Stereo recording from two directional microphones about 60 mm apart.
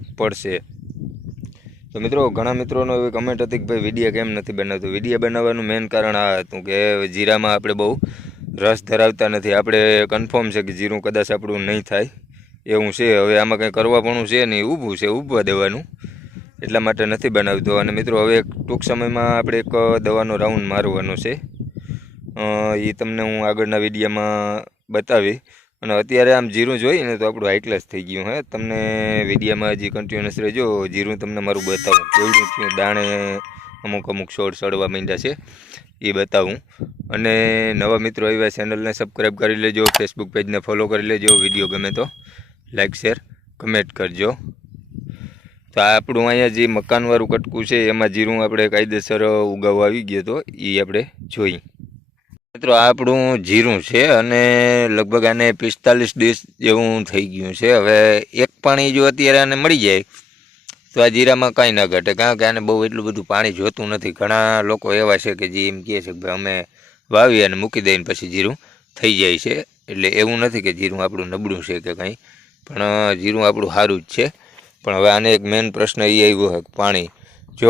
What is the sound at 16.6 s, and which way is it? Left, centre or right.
Speech, right.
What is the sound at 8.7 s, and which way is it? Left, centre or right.
Speech, right.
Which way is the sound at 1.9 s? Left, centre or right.
Right.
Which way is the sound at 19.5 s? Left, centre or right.
Right.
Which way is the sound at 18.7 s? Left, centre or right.
Right.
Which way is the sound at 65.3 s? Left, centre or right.
Right.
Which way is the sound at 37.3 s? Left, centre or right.
Right.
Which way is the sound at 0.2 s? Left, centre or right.
Right.